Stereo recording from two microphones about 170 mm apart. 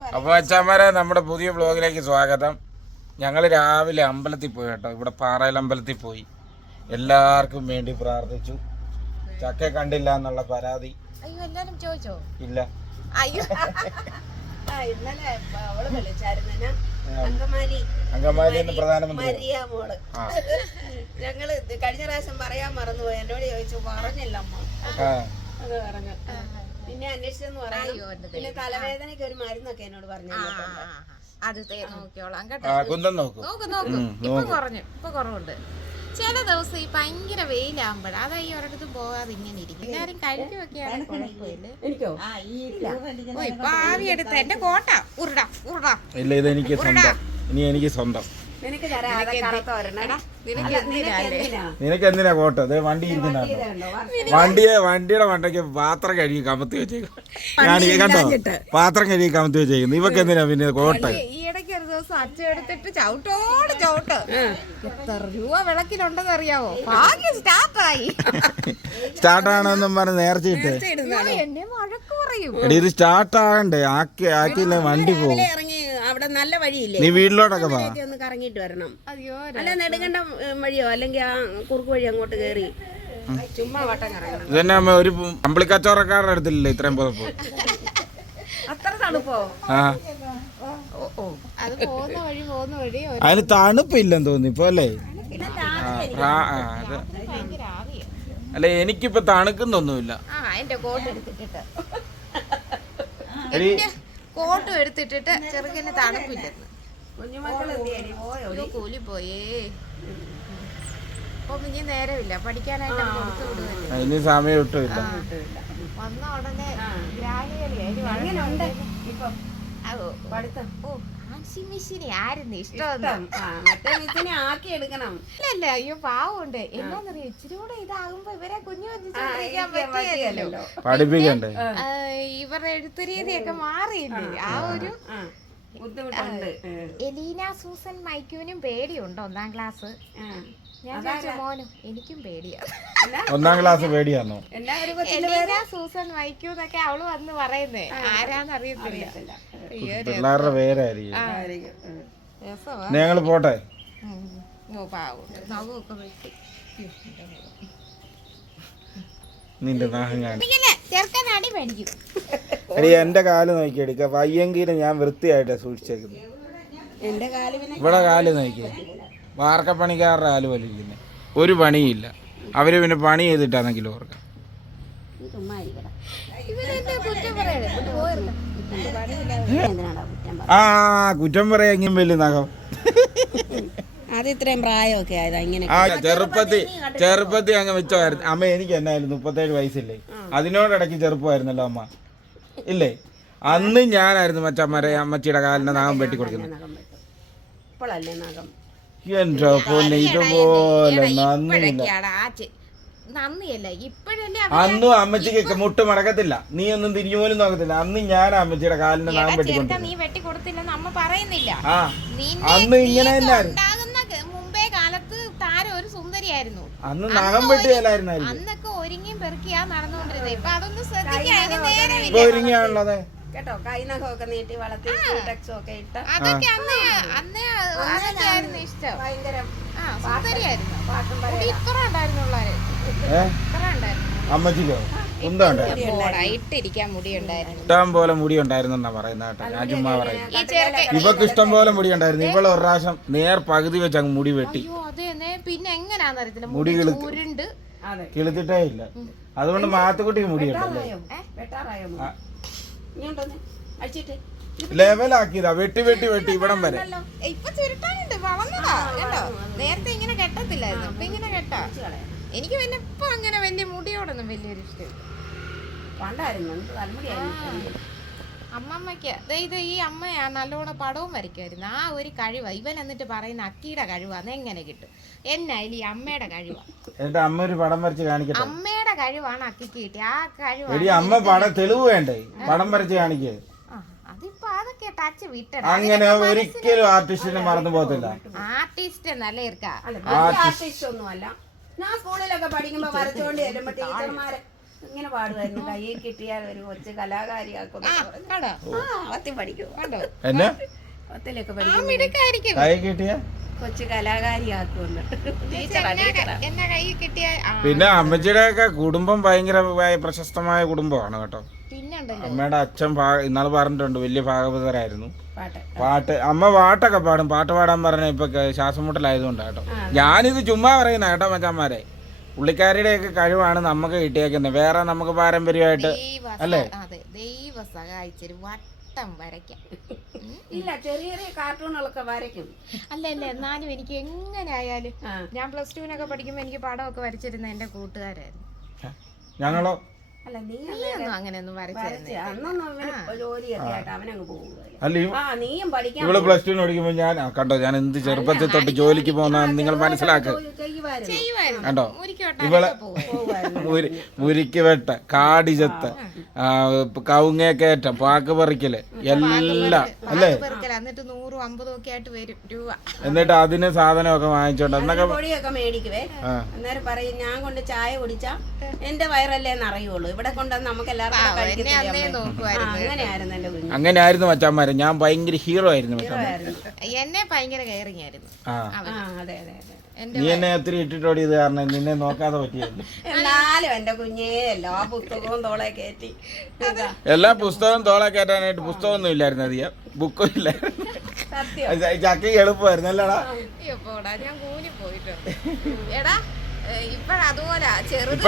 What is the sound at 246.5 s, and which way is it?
A man's voice, 15° right (ahead or behind).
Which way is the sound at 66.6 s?
20° left (ahead or behind).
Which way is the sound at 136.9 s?
15° left (ahead or behind).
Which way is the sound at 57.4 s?
90° left.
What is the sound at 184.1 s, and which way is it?
Speech, 60° left (ahead or behind).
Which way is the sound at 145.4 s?
30° left (ahead or behind).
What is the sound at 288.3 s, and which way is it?
A woman's voice, 15° left (ahead or behind).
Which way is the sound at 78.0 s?
90° left.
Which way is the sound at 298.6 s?
Centre (ahead or behind).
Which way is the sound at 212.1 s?
35° left (ahead or behind).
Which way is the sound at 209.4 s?
30° left (ahead or behind).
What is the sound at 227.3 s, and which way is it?
Speech, 25° left (ahead or behind).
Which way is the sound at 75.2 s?
85° left.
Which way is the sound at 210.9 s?
30° left (ahead or behind).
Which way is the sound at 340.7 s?
20° left (ahead or behind).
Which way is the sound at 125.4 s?
35° left (ahead or behind).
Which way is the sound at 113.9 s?
20° right (ahead or behind).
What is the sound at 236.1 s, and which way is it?
A woman's voice, 55° left (ahead or behind).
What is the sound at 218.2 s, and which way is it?
Speech, 35° left (ahead or behind).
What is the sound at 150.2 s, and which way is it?
A man's voice, 10° right (ahead or behind).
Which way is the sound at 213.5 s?
35° left (ahead or behind).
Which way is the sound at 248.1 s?
15° right (ahead or behind).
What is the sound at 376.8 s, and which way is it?
A woman's voice, 30° left (ahead or behind).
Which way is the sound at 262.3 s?
25° left (ahead or behind).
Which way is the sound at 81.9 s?
90° left.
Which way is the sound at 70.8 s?
90° left.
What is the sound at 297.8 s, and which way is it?
Speech, 45° left (ahead or behind).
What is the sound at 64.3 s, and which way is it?
A woman's voice, 70° left (ahead or behind).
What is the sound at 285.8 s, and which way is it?
Speech, 15° right (ahead or behind).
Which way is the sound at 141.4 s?
15° left (ahead or behind).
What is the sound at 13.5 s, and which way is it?
Speech, 5° right (ahead or behind).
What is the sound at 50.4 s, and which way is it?
A man's voice, 25° left (ahead or behind).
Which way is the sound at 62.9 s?
55° left (ahead or behind).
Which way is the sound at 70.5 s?
30° left (ahead or behind).